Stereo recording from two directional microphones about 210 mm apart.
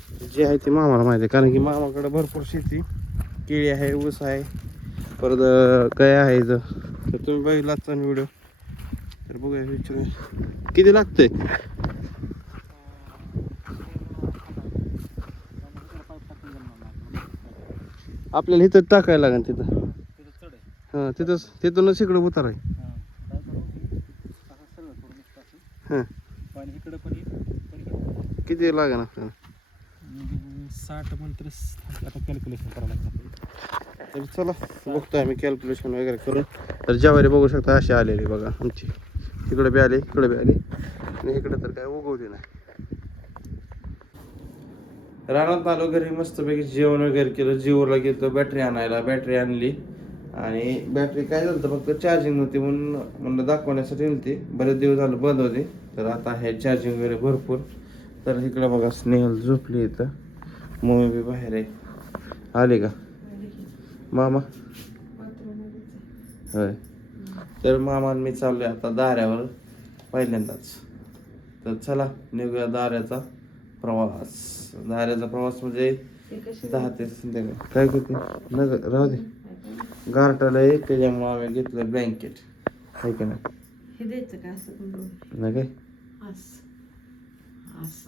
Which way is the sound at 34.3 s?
15° right (ahead or behind).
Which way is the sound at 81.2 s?
30° right (ahead or behind).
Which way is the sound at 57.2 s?
10° right (ahead or behind).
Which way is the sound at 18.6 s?
Centre (ahead or behind).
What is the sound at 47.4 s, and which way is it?
Speech, centre (ahead or behind).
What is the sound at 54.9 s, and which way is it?
Speech, 10° right (ahead or behind).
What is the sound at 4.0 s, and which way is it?
Speech, centre (ahead or behind).